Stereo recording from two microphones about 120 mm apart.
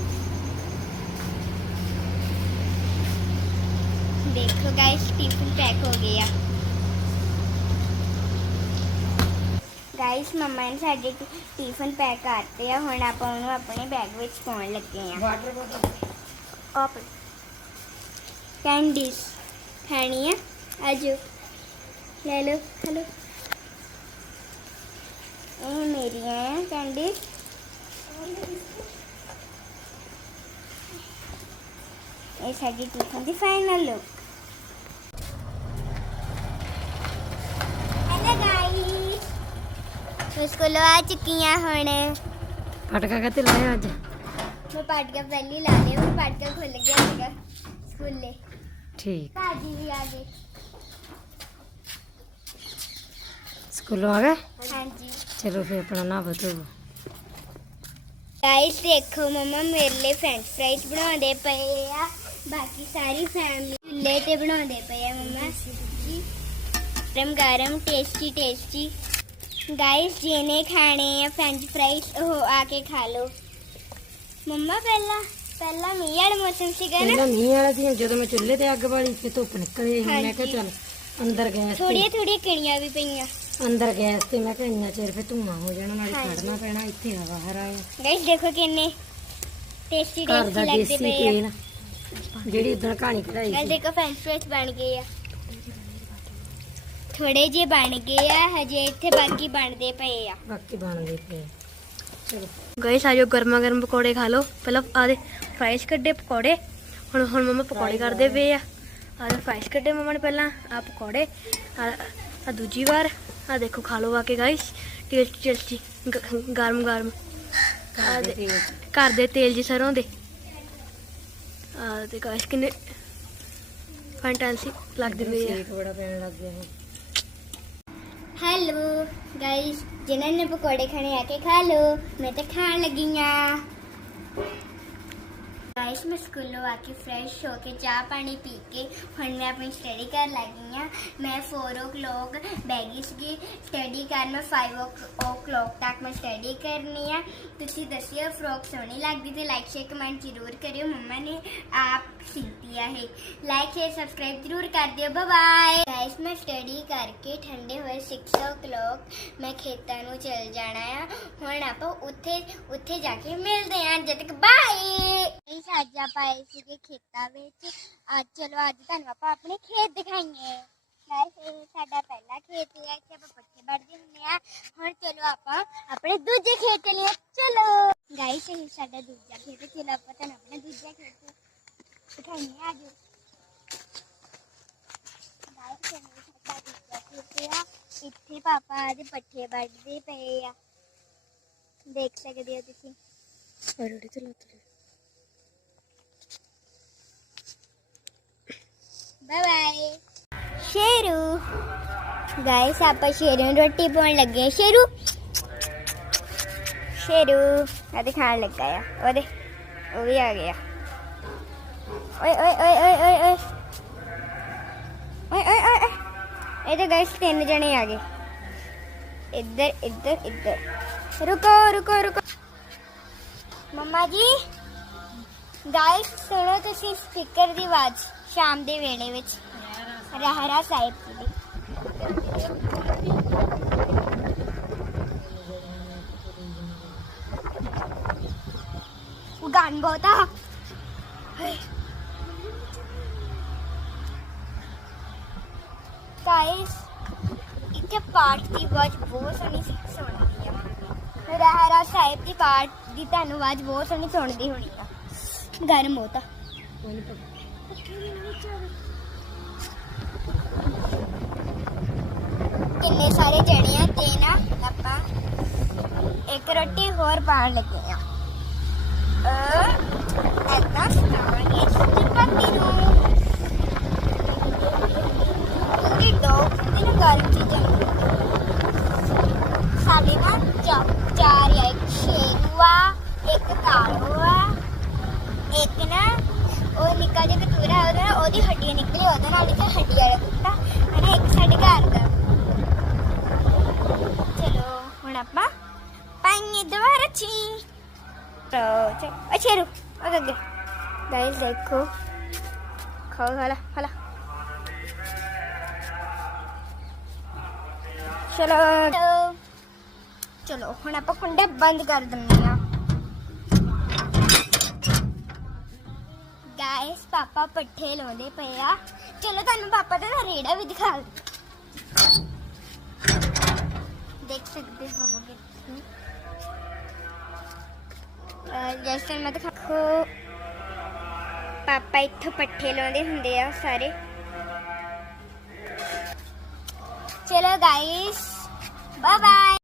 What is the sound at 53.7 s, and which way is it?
Speech, centre (ahead or behind).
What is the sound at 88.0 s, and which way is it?
Speech, 55° left (ahead or behind).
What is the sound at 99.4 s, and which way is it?
A woman's voice, 55° left (ahead or behind).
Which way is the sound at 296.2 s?
Centre (ahead or behind).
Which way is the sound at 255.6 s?
65° left (ahead or behind).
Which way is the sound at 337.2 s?
15° left (ahead or behind).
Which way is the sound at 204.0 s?
55° left (ahead or behind).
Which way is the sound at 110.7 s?
5° left (ahead or behind).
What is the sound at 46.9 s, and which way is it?
Door, 5° left (ahead or behind).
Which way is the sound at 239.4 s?
10° right (ahead or behind).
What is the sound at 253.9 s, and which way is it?
A woman's voice, 20° left (ahead or behind).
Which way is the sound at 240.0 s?
15° right (ahead or behind).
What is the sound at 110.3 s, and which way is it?
Speech, 15° left (ahead or behind).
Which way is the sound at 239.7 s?
5° right (ahead or behind).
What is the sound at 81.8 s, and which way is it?
Speech, 60° left (ahead or behind).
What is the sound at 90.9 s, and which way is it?
A woman's voice, 60° left (ahead or behind).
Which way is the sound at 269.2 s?
15° left (ahead or behind).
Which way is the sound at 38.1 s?
15° left (ahead or behind).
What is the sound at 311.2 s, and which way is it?
A woman's voice, 30° left (ahead or behind).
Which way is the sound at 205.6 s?
10° left (ahead or behind).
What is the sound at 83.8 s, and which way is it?
Speech, 50° right (ahead or behind).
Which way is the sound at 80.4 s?
55° right (ahead or behind).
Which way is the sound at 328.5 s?
Centre (ahead or behind).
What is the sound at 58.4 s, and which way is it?
A child's voice, 60° left (ahead or behind).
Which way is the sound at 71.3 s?
35° left (ahead or behind).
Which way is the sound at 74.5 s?
45° left (ahead or behind).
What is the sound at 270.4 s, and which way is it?
Boat, 20° left (ahead or behind).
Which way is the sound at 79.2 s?
45° right (ahead or behind).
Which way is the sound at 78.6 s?
55° right (ahead or behind).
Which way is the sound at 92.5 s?
15° right (ahead or behind).